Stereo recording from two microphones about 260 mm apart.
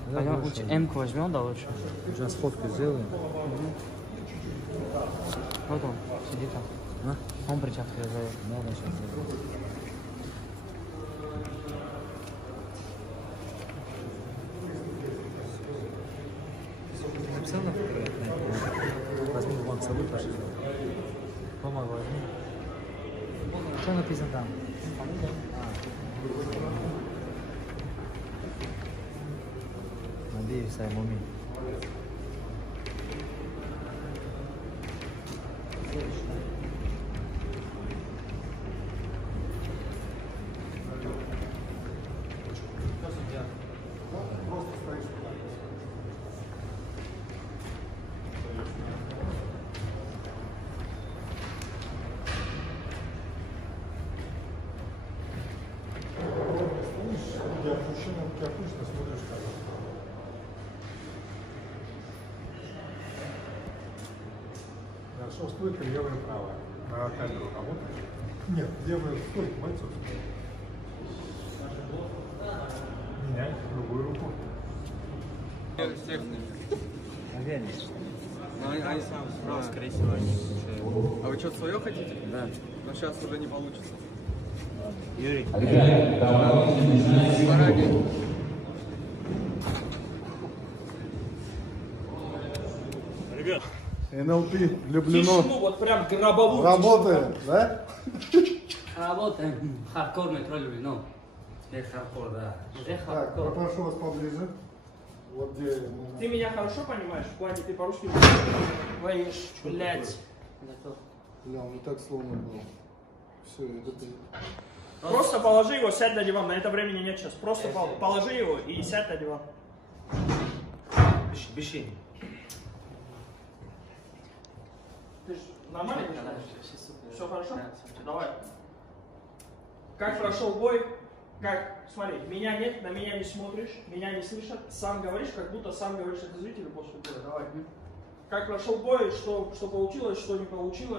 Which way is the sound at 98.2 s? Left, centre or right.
Centre.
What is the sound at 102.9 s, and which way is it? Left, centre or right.
A man's voice, centre.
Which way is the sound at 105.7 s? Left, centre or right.
Centre.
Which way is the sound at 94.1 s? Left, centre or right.
Centre.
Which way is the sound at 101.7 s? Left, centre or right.
Centre.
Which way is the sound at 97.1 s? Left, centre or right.
Centre.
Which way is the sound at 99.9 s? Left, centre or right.
Centre.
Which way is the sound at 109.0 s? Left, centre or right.
Centre.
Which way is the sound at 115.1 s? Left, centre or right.
Centre.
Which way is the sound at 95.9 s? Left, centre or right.
Left.